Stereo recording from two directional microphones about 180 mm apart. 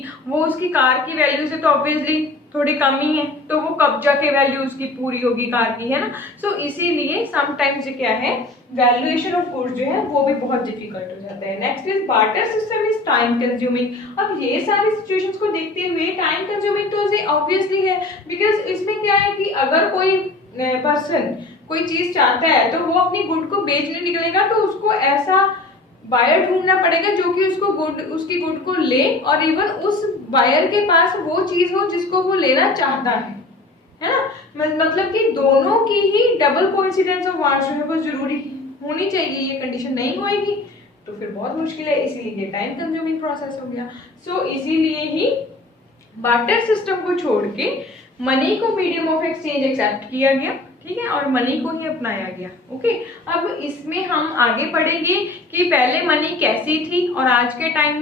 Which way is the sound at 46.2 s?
10° left (ahead or behind).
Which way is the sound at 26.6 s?
25° left (ahead or behind).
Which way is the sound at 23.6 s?
25° left (ahead or behind).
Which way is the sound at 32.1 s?
25° left (ahead or behind).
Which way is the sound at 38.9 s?
20° left (ahead or behind).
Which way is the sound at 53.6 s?
10° right (ahead or behind).